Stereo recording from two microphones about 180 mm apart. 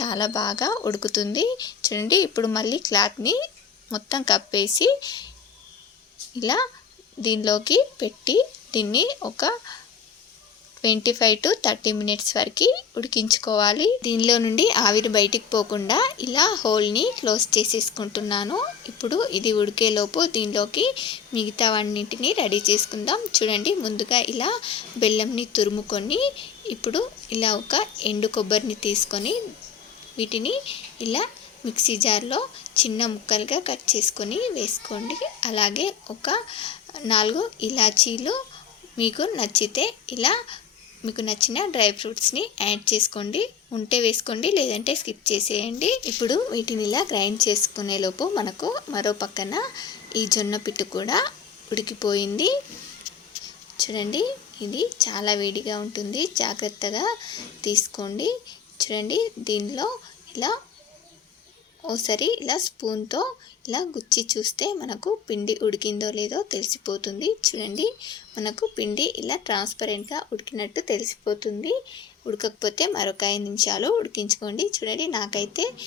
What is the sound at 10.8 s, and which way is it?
Speech, 20° left (ahead or behind).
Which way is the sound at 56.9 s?
25° left (ahead or behind).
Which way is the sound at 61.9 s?
20° left (ahead or behind).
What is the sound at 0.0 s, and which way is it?
Speech, 20° left (ahead or behind).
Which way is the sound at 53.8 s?
25° left (ahead or behind).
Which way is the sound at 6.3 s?
20° left (ahead or behind).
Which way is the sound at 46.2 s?
20° left (ahead or behind).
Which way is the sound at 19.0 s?
25° left (ahead or behind).